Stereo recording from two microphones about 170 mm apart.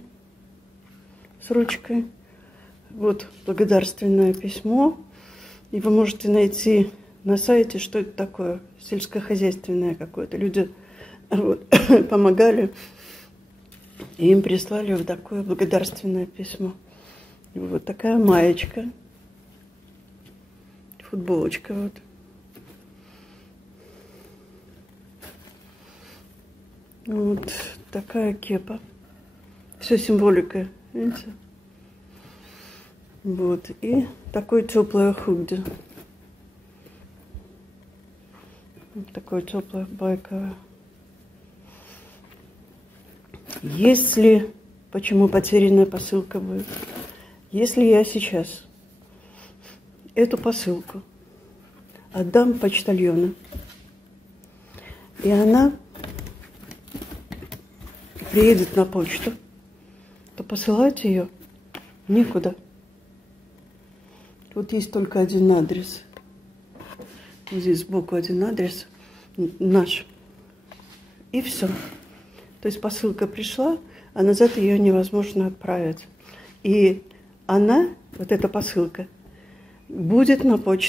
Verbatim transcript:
с ручкой. Вот благодарственное письмо. И вы можете найти на сайте, что это такое, сельскохозяйственное какое-то. Люди вот, помогали, и им прислали вот такое благодарственное письмо. И вот такая маечка, футболочка вот. Вот такая кепа. Все символика, видите? Вот, и такое теплое худи. Такое теплое байковое. Если, почему потерянная посылка будет? Если я сейчас эту посылку отдам почтальону, и она приедет на почту, то посылать ее некуда. Тут есть только один адрес. Здесь сбоку один адрес наш. И все. То есть посылка пришла, а назад ее невозможно отправить. И она, вот эта посылка, будет на почте.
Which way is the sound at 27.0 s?
10° left (ahead or behind).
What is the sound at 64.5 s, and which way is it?
A woman's voice, 20° left (ahead or behind).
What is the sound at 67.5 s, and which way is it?
Speech, centre (ahead or behind).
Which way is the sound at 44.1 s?
5° left (ahead or behind).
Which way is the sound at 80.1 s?
5° left (ahead or behind).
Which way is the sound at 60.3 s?
5° left (ahead or behind).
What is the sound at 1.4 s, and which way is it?
Speech, 5° left (ahead or behind).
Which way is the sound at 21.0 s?
Centre (ahead or behind).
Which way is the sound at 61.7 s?
5° left (ahead or behind).